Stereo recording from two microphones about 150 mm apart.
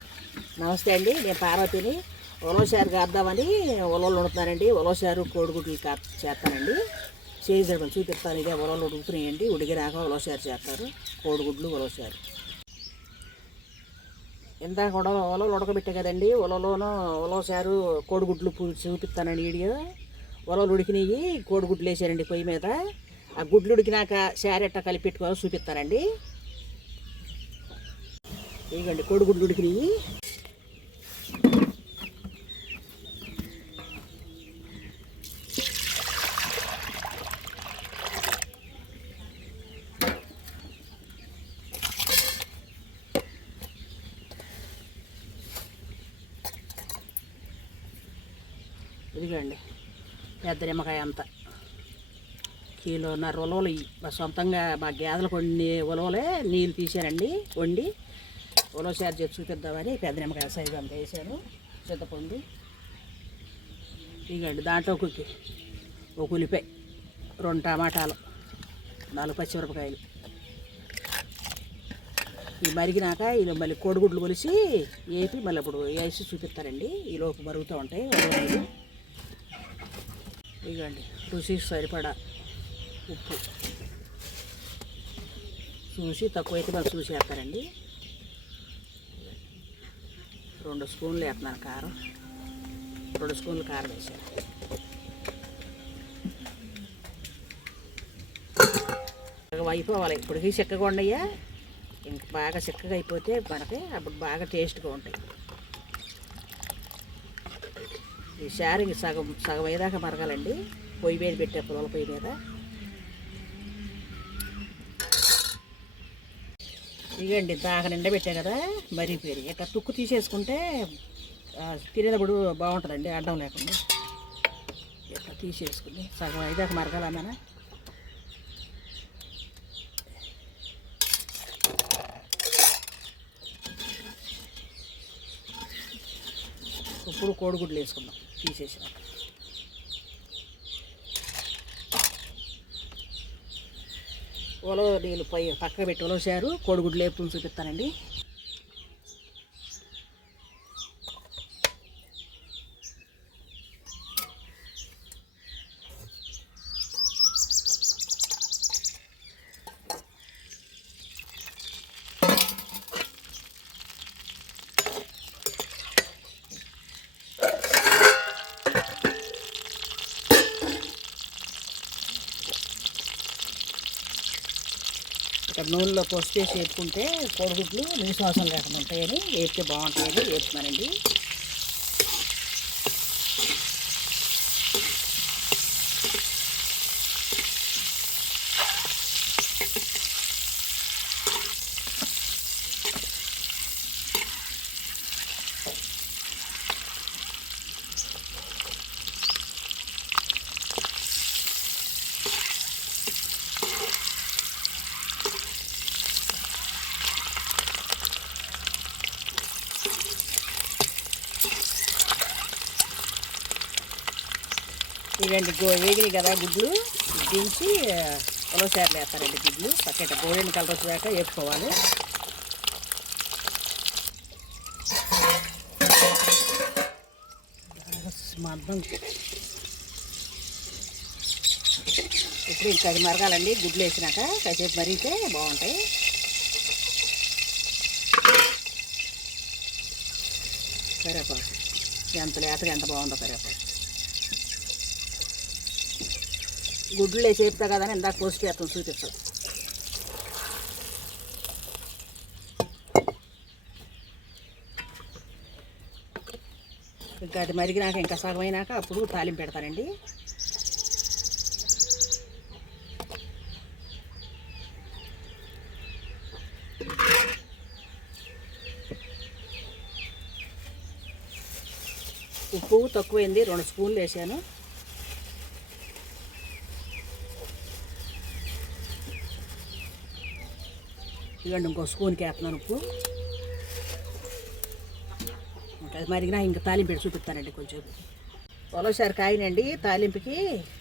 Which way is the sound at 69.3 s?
30° left (ahead or behind).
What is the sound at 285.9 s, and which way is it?
A woman's voice, 40° left (ahead or behind).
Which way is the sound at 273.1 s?
45° left (ahead or behind).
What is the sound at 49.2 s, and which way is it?
Speech, 35° left (ahead or behind).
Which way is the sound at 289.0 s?
30° left (ahead or behind).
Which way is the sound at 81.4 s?
35° left (ahead or behind).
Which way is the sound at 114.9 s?
35° left (ahead or behind).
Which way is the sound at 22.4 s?
35° left (ahead or behind).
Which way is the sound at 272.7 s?
30° left (ahead or behind).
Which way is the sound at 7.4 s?
45° left (ahead or behind).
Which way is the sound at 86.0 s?
75° left (ahead or behind).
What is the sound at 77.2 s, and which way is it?
Speech, 45° left (ahead or behind).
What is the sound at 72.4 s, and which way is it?
Cutlery, 5° left (ahead or behind).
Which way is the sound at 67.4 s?
35° left (ahead or behind).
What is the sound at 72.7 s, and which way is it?
Speech, 30° left (ahead or behind).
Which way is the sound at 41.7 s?
45° left (ahead or behind).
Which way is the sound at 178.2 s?
45° left (ahead or behind).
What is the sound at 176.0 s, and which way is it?
Speech, centre (ahead or behind).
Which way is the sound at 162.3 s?
70° left (ahead or behind).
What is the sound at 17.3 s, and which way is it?
Speech, 30° left (ahead or behind).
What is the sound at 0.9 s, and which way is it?
Speech, 45° left (ahead or behind).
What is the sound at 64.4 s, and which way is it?
Speech, 35° left (ahead or behind).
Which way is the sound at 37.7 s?
10° right (ahead or behind).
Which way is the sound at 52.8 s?
35° left (ahead or behind).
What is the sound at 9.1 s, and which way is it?
Speech, 45° left (ahead or behind).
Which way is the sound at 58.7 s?
40° left (ahead or behind).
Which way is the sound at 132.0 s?
15° left (ahead or behind).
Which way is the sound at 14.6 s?
35° left (ahead or behind).